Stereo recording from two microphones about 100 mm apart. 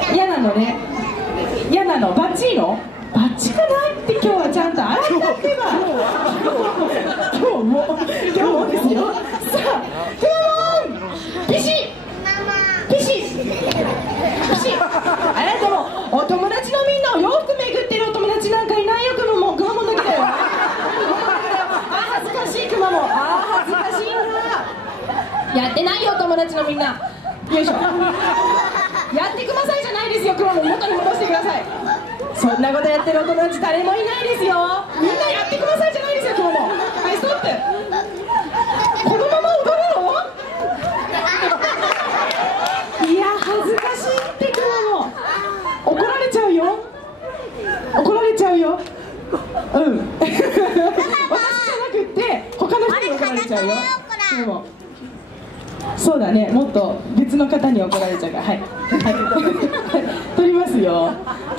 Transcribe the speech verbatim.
嫌なのね。嫌なの。バッチリの？バッチかなって今日はちゃんと洗ったってば。今日も今日もですよ。さあ、フェロモンピシピシピシ。あなたもお友達のみんなを洋服巡ってるお友達なんかいないよ。くまモン、くまモンだけだよ。あ恥ずかしいくまモン。あ恥ずかしいな。やってないよ友達のみんな。よいしょ。やってくださいじゃないですよ。くまモン元に戻してください。そんなことやってるお友達誰もいないですよ。みんなやってくださいじゃないですよ。くまモン。はい、ストップ。このまま踊るの？いや恥ずかしいってくまモン。怒られちゃうよ。怒られちゃうよ。うん。私じゃなくって他の人に怒られちゃうよ。くまモン。そうだね、もっと別の方に怒られちゃうから、はい、はい、撮りますよ。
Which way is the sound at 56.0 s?
45° left (ahead or behind).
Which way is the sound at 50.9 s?
65° left (ahead or behind).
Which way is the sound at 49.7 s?
45° left (ahead or behind).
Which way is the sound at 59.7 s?
55° left (ahead or behind).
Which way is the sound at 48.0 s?
45° left (ahead or behind).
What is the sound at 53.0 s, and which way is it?
Children playing, 65° left (ahead or behind).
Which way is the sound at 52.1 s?
45° left (ahead or behind).